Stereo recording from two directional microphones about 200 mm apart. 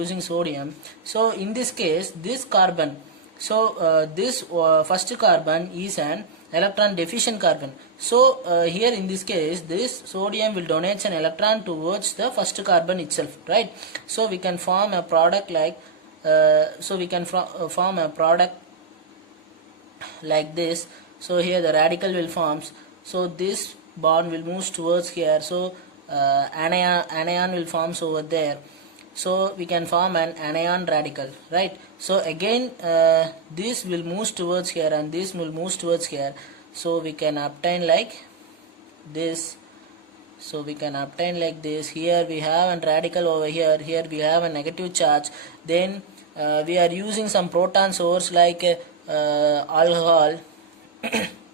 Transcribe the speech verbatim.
using sodium. So in this case, this carbon, so uh, this uh, first carbon is an electron deficient carbon. So uh, here in this case, this sodium will donate an electron towards the first carbon itself, right? So we can form a product like uh, so we can uh, form a product like this. So here the radical will forms. So this bond will move towards here. So uh, anion anion will forms over there. So we can form an anion radical, right? So again uh, this will move towards here and this will move towards here. So we can obtain like this. So we can obtain like this. Here we have a radical over here. Here we have a negative charge. Then uh, we are using some proton source like uh, alcohol.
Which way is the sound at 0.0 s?
55° right (ahead or behind).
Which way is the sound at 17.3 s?
50° right (ahead or behind).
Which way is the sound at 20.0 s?
50° right (ahead or behind).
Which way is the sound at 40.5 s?
50° right (ahead or behind).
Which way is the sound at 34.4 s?
55° right (ahead or behind).